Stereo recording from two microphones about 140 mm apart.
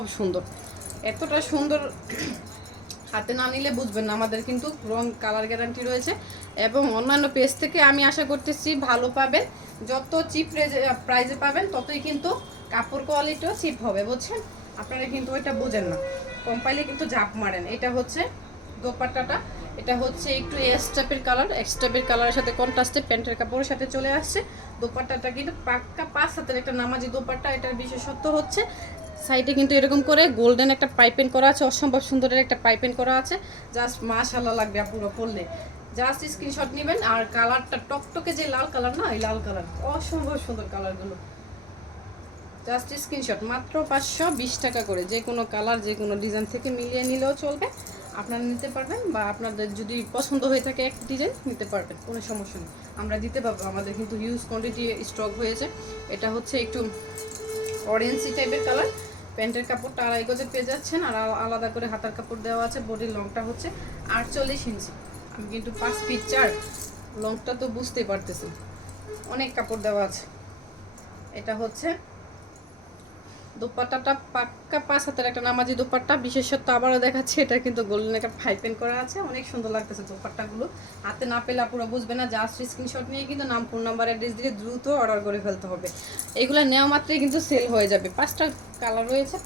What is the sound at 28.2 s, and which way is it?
A woman's voice, 25° right (ahead or behind).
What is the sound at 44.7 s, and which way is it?
Speech, 35° right (ahead or behind).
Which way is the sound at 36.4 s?
20° right (ahead or behind).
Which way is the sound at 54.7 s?
25° right (ahead or behind).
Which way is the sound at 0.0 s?
35° right (ahead or behind).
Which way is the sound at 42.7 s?
25° right (ahead or behind).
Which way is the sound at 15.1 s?
20° right (ahead or behind).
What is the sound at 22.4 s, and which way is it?
A woman's voice, 35° right (ahead or behind).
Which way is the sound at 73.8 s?
25° right (ahead or behind).